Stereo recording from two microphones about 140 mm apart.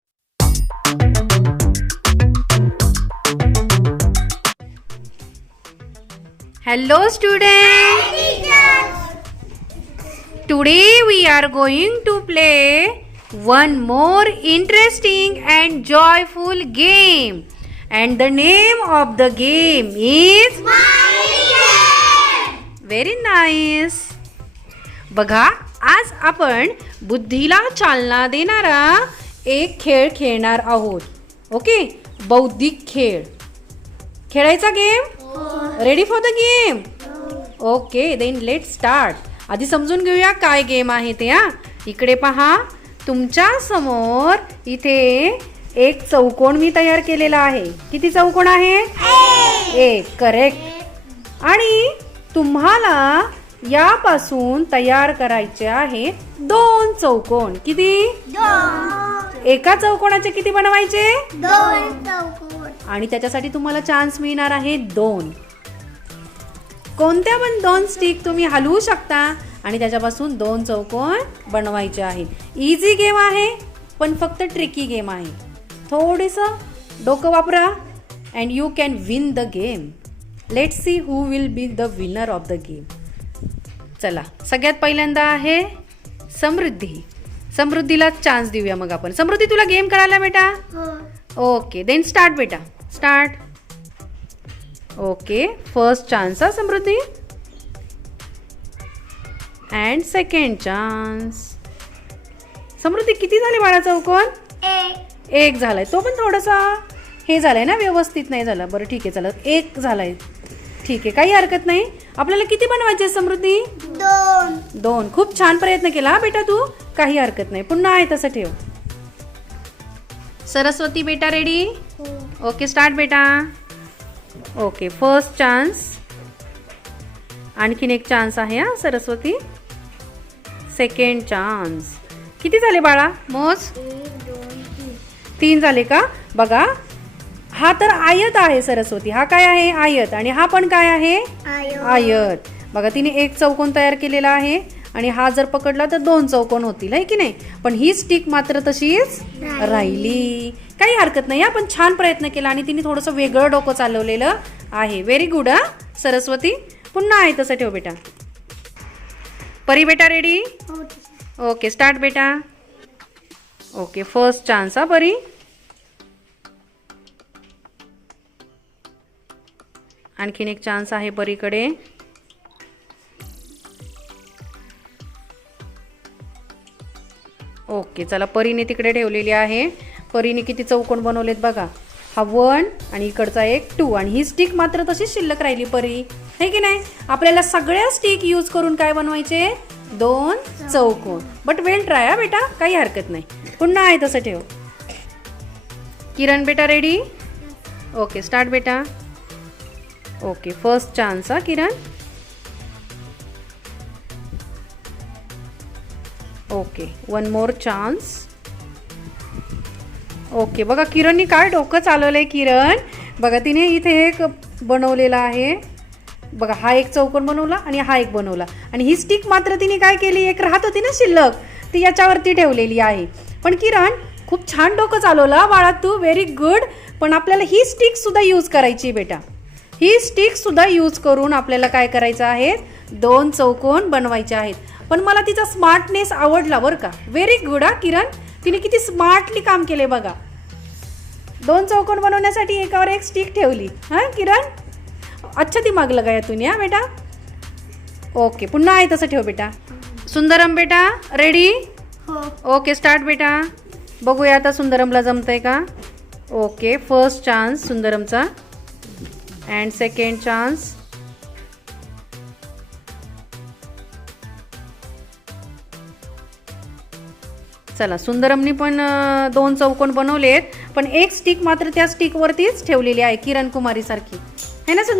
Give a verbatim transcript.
Hello students. Today we are going to play one more interesting and joyful game, and the name of the game is Smiley Game. Very nice. बघा, आज आपण बुद्धीला चालना देणारा एक खेळ खेळणार आहोत. ओके, बौद्धिक खेळ. खेळायचा game? Ready for the game? Okay, then let start. आधी समजून घेऊया काय गेम आहे ते. हा, इकडे पहा, तुमच्या समोर इथे एक चौकोन मी तयार केलेला आहे. किती चौकोन आहे? एक. करेक्ट. आणि तुम्हाला यापासून तयार करायचे आहेत दोन चौकोन. किती? दोन. एका चौकोनाचे किती बनवायचे? दोन चौकोन. आणि त्याच्यासाठी तुम्हाला चान्स मिळणार आहे दोन. कोणत्या पण दोन स्टिक तुम्ही हलवू शकता आणि त्याच्यापासून दोन चौकोन बनवायचे आहेत. इझी गेम आहे, पण फक्त ट्रिकी गेम आहे. थोडंसं डोकं वापरा and you can win the game. Let's see who will be the winner of the game. चला, सगळ्यात पहिल्यांदा आहे समृद्धी. समृद्धीला चान्स देऊया मग आपण. समृद्धी, तुला गेम करायला बेटा? ओके, देन स्टार्ट बेटा. स्टार्ट. ओके, फर्स्ट चान्स हा समृद्धी, अँड सेकंड चान्स. समृद्धी, किती झाले बाळा चौकोन? एक. एक झालाय. तो पण थोडासा हे झालाय ना, व्यवस्थित नाही झाला. बरं ठीक आहे, चला, एक झालाय. ठीक आहे, काही हरकत नाही. आपल्याला किती बनवायचे समृद्धी? दोन. दोन. खूप छान प्रयत्न केला बेटा तू. काही हरकत नाही, पुन्हा आहे तसं ठेव. सरस्वती बेटा, रेडी? ओके, स्टार्ट बेटा. Okay, first chance. आणखीन एक चान्स आहे हा सरस्वती. Second chance. किती झाले बाळा? मोज. तीन झाले का? बघा, हा तर आयत आहे सरस्वती. हा काय आहे? आयत. आणि हा पण काय आहे? आयत. बघा, तिने एक चौकोन तयार केलेला आहे आणि हा जर पकडला तर दोन चौकोन होतील, आहे की नाही? पण ही स्टिक मात्र तशीच राहिली. काही हरकत नाही, आपण छान प्रयत्न केला आणि तिने थोडंसं वेगळं डोकं चालवलेलं आहे. व्हेरी गुड हा सरस्वती. पुन्हा आहे तसं ठेव बेटा. परी बेटा, रेडी? ओके, स्टार्ट बेटा. ओके, फर्स्ट चान्स हा परी. आणखीन एक चान्स आहे परीकडे. ओके, चला, परीने तिकडे ठेवलेली आहे. परीने किती चौकोन बनवलेत बघा. हा वन आणि इकडचा एक टू, आणि ही स्टिक मात्र तशीच शिल्लक राहिली परी, है की नाही? आपल्याला सगळ्या स्टिक यूज करून काय बनवायचे? दोन चौकोन. बट वेल ट्राय हा बेटा, काही हरकत नाही. पुन्हा आहे तसं ठेव. किरण बेटा, रेडी? ओके, स्टार्ट बेटा. ओके, फर्स्ट चान्स हा किरण. Okay, one more chance. Okay, बघा किरणनी काय डोकं चालवलंय. किरण बघा, तिने इथे एक बनवलेला आहे बघा. हा एक चौकोन बनवला आणि हा एक बनवला, आणि ही स्टिक मात्र तिने काय केली? एक राहत होती ना शिल्लक, ती याच्यावरती ठेवलेली आहे. पण किरण, खूप छान डोकं चालवलं बाळा तू. Very good. पण आपल्याला ही स्टिक सुद्धा यूज करायची बेटा. ही स्टिक सुद्धा यूज करून आपल्याला काय करायचं आहे? दोन चौकोन बनवायचे आहेत. पण मला तिचा स्मार्टनेस आवडला बरं का. व्हेरी गुड हा किरण. तिने किती स्मार्टली काम केले बघा. दोन चौकोन बनवण्यासाठी एकावर एक स्टिक ठेवली. हां किरण, अच्छा दिमाग लगाया तूने हा बेटा. ओके, पुन्हा आहे तसं ठेव बेटा. सुंदरम बेटा, रेडी? ओके, स्टार्ट बेटा. बघूया आता सुंदरमला जमतंय का. Okay, first chance सुंदरमचा, and second chance. चला, सुंदरमनी पण दोन चौकोन बनवलेत, पण एक स्टिक मात्र त्या स्टिक वरतीच ठेवलेली आहे किरण कुमारी सारखी, है ना.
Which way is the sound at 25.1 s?
Centre (ahead or behind).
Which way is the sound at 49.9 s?
10° right (ahead or behind).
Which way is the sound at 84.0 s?
Centre (ahead or behind).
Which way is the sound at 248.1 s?
Centre (ahead or behind).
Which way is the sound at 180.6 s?
15° right (ahead or behind).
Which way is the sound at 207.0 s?
Centre (ahead or behind).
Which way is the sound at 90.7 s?
20° right (ahead or behind).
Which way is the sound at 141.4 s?
20° left (ahead or behind).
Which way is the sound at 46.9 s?
5° right (ahead or behind).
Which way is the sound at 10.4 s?
Centre (ahead or behind).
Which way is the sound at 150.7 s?
5° right (ahead or behind).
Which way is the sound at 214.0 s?
5° right (ahead or behind).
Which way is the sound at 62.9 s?
Centre (ahead or behind).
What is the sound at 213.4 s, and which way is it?
Speech, 20° left (ahead or behind).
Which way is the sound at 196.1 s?
5° right (ahead or behind).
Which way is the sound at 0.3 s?
Centre (ahead or behind).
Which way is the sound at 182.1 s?
15° left (ahead or behind).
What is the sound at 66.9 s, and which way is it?
A woman's voice, centre (ahead or behind).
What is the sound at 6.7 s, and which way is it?
A woman's voice, centre (ahead or behind).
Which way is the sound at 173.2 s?
Centre (ahead or behind).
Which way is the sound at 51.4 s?
5° right (ahead or behind).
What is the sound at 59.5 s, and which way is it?
A woman's voice, 10° right (ahead or behind).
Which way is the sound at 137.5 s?
5° right (ahead or behind).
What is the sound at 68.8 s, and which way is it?
A woman's voice, centre (ahead or behind).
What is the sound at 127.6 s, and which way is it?
Speech, 5° right (ahead or behind).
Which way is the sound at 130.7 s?
5° right (ahead or behind).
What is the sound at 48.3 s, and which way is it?
A woman's voice, centre (ahead or behind).